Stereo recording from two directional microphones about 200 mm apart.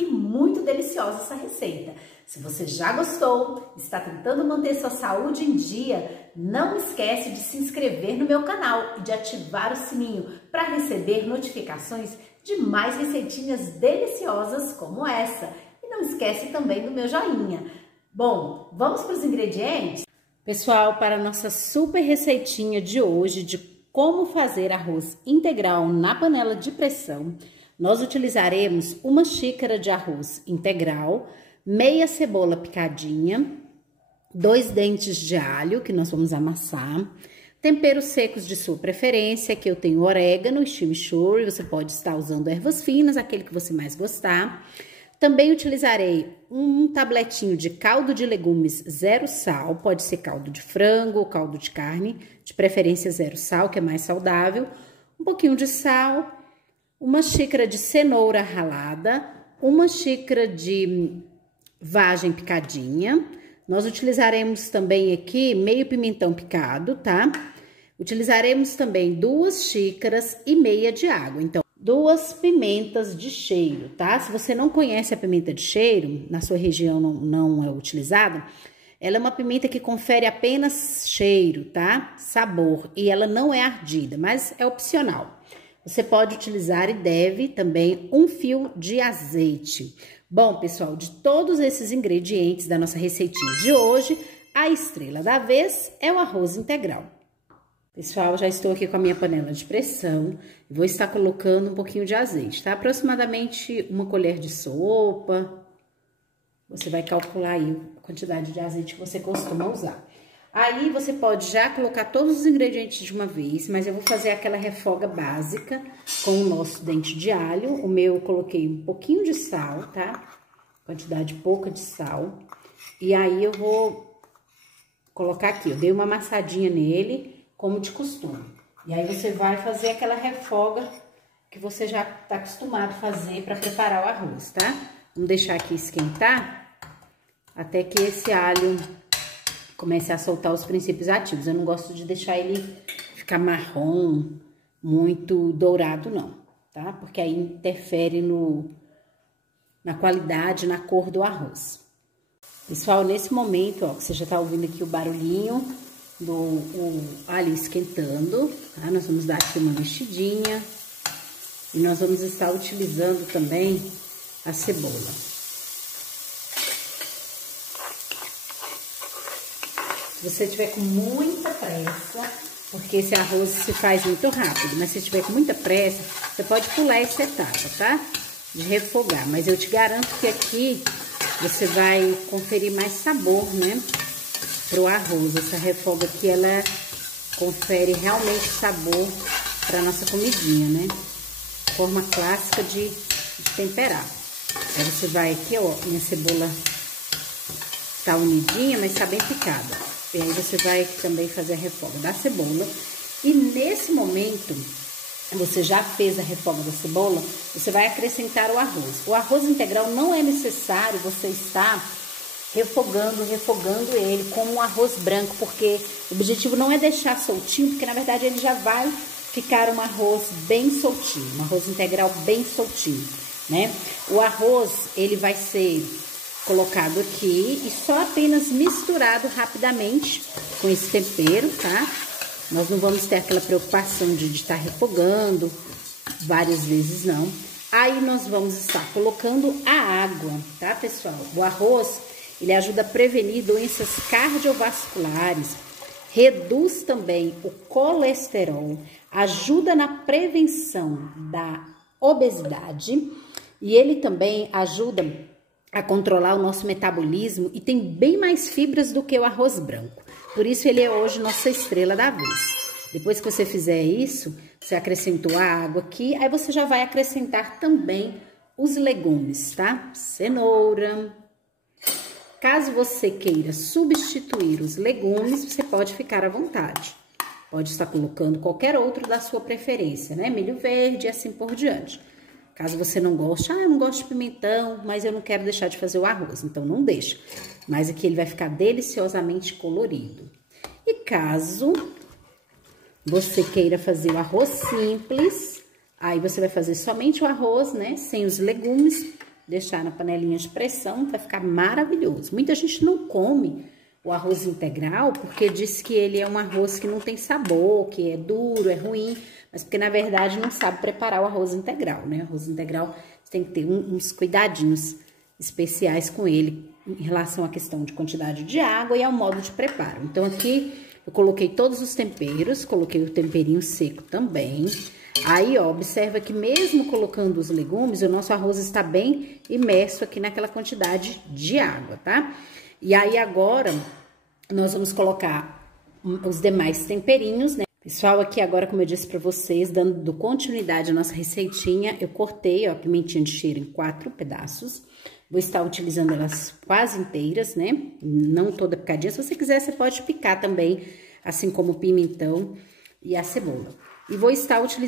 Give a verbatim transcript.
E muito deliciosa essa receita. Se você já gostou, está tentando manter sua saúde em dia, não esquece de se inscrever no meu canal e de ativar o sininho para receber notificações de mais receitinhas deliciosas como essa. E não esquece também do meu joinha. Bom, vamos para os ingredientes? Pessoal, para a nossa super receitinha de hoje de como fazer arroz integral na panela de pressão, nós utilizaremos uma xícara de arroz integral, meia cebola picadinha, dois dentes de alho que nós vamos amassar, temperos secos de sua preferência, que eu tenho orégano, chimichurri, você pode estar usando ervas finas, aquele que você mais gostar. Também utilizarei um tabletinho de caldo de legumes zero sal, pode ser caldo de frango ou caldo de carne, de preferência zero sal, que é mais saudável, um pouquinho de sal, uma xícara de cenoura ralada, uma xícara de vagem picadinha. Nós utilizaremos também aqui meio pimentão picado, tá? Utilizaremos também duas xícaras e meia de água, então duas pimentas de cheiro, tá? Se você não conhece a pimenta de cheiro, na sua região não, não é utilizada, ela é uma pimenta que confere apenas cheiro, tá? Sabor, e ela não é ardida, mas é opcional. Você pode utilizar e deve também um fio de azeite. Bom, pessoal, de todos esses ingredientes da nossa receitinha de hoje, a estrela da vez é o arroz integral. Pessoal, já estou aqui com a minha panela de pressão e vou estar colocando um pouquinho de azeite, tá? Aproximadamente uma colher de sopa. Você vai calcular aí a quantidade de azeite que você costuma usar. Aí, você pode já colocar todos os ingredientes de uma vez, mas eu vou fazer aquela refoga básica com o nosso dente de alho. O meu eu coloquei um pouquinho de sal, tá? Quantidade pouca de sal. E aí, eu vou colocar aqui, eu dei uma amassadinha nele, como de costume. E aí, você vai fazer aquela refoga que você já tá acostumado a fazer para preparar o arroz, tá? Vamos deixar aqui esquentar até que esse alho comece a soltar os princípios ativos. Eu não gosto de deixar ele ficar marrom, muito dourado não, tá? Porque aí interfere no, na qualidade, na cor do arroz. Pessoal, nesse momento, ó, você já tá ouvindo aqui o barulhinho do o alho esquentando, tá? Nós vamos dar aqui uma mexidinha e nós vamos estar utilizando também a cebola. Se você tiver com muita pressa, porque esse arroz se faz muito rápido, mas se tiver com muita pressa, você pode pular essa etapa, tá? De refogar, mas eu te garanto que aqui você vai conferir mais sabor, né? Pro arroz. Essa refoga aqui, ela confere realmente sabor pra nossa comidinha, né? Forma clássica de, de temperar. Aí você vai aqui, ó, minha cebola tá unidinha, mas tá bem picada. E aí você vai também fazer a refoga da cebola. E nesse momento, você já fez a refoga da cebola, você vai acrescentar o arroz. O arroz integral não é necessário você estar refogando, refogando ele como um arroz branco, porque o objetivo não é deixar soltinho, porque na verdade ele já vai ficar um arroz bem soltinho, um arroz integral bem soltinho, né? O arroz, ele vai ser colocado aqui e só apenas misturado rapidamente com esse tempero, tá? Nós não vamos ter aquela preocupação de estar refogando várias vezes, não. Aí, nós vamos estar colocando a água, tá, pessoal? O arroz, ele ajuda a prevenir doenças cardiovasculares, reduz também o colesterol, ajuda na prevenção da obesidade e ele também ajuda a controlar o nosso metabolismo e tem bem mais fibras do que o arroz branco. Por isso, ele é hoje nossa estrela da vez. Depois que você fizer isso, você acrescentou a água aqui, aí você já vai acrescentar também os legumes, tá? Cenoura. Caso você queira substituir os legumes, você pode ficar à vontade. Pode estar colocando qualquer outro da sua preferência, né? Milho verde e assim por diante. Caso você não goste, ah, eu não gosto de pimentão, mas eu não quero deixar de fazer o arroz, então não deixa. Mas aqui ele vai ficar deliciosamente colorido. E caso você queira fazer o arroz simples, aí você vai fazer somente o arroz, né, sem os legumes, deixar na panelinha de pressão, vai ficar maravilhoso. Muita gente não come o arroz integral porque diz que ele é um arroz que não tem sabor, que é duro, é ruim, mas porque na verdade não sabe preparar o arroz integral, né? O arroz integral tem que ter um, uns cuidadinhos especiais com ele em relação à questão de quantidade de água e ao modo de preparo. Então aqui eu coloquei todos os temperos, coloquei o temperinho seco também. Aí, ó, observa que mesmo colocando os legumes, o nosso arroz está bem imerso aqui naquela quantidade de água, tá? E aí agora nós vamos colocar os demais temperinhos, né? Pessoal, aqui agora, como eu disse pra vocês, dando continuidade à nossa receitinha, eu cortei, ó, a pimentinha de cheiro em quatro pedaços. Vou estar utilizando elas quase inteiras, né? Não toda picadinha. Se você quiser, você pode picar também, assim como o pimentão e a cebola. E vou estar utilizando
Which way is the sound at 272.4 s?
50° right (ahead or behind).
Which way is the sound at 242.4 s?
35° right (ahead or behind).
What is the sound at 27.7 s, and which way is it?
A woman's voice, 35° right (ahead or behind).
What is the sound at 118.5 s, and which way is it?
A woman's voice, 45° right (ahead or behind).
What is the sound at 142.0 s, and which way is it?
A woman's voice, 40° right (ahead or behind).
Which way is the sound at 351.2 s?
50° right (ahead or behind).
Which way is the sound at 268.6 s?
40° right (ahead or behind).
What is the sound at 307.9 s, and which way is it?
Dishes, 50° right (ahead or behind).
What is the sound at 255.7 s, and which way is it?
A woman's voice, 35° right (ahead or behind).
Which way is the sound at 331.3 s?
50° right (ahead or behind).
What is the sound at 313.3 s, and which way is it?
Dishes, 40° right (ahead or behind).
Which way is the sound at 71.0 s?
55° right (ahead or behind).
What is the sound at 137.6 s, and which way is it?
A woman's voice, 50° right (ahead or behind).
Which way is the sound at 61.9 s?
45° right (ahead or behind).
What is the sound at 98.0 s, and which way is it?
A woman's voice, 35° right (ahead or behind).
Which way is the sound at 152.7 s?
30° right (ahead or behind).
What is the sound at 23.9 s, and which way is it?
A woman's voice, 30° right (ahead or behind).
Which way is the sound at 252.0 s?
25° right (ahead or behind).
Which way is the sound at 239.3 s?
35° right (ahead or behind).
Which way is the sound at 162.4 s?
55° right (ahead or behind).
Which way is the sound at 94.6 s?
40° right (ahead or behind).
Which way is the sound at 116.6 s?
40° right (ahead or behind).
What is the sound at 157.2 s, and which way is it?
A woman's voice, 55° right (ahead or behind).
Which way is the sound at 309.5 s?
50° right (ahead or behind).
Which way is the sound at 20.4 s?
25° right (ahead or behind).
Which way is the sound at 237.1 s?
50° right (ahead or behind).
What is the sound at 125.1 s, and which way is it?
A woman's voice, 40° right (ahead or behind).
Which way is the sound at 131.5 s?
40° right (ahead or behind).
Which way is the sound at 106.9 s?
50° right (ahead or behind).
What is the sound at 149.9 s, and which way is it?
A woman's voice, 50° right (ahead or behind).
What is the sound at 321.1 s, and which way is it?
Dishes, 50° right (ahead or behind).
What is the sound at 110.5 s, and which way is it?
A woman's voice, 45° right (ahead or behind).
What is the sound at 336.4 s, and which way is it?
A woman's voice, 40° right (ahead or behind).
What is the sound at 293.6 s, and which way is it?
A woman's voice, 45° right (ahead or behind).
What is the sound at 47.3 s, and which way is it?
A woman's voice, 45° right (ahead or behind).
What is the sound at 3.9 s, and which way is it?
A woman's voice, 10° left (ahead or behind).